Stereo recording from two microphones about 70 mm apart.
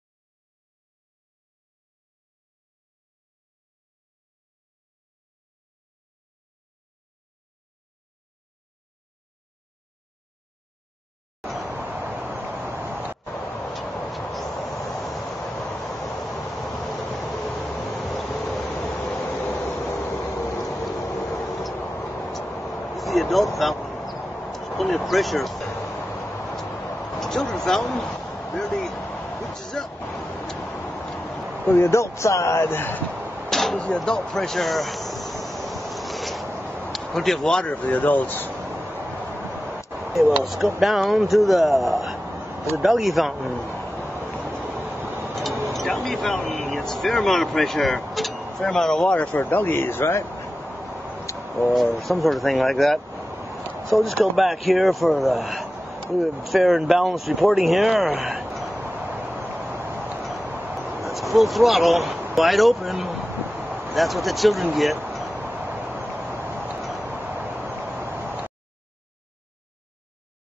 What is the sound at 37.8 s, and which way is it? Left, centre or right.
Speech, left.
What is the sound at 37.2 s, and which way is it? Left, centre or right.
Speech, centre.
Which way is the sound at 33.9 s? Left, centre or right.
Centre.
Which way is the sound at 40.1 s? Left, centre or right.
Centre.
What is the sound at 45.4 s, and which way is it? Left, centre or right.
Vehicle, centre.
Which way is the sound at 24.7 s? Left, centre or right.
Centre.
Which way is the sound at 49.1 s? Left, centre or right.
Left.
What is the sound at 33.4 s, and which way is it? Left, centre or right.
Arrow, centre.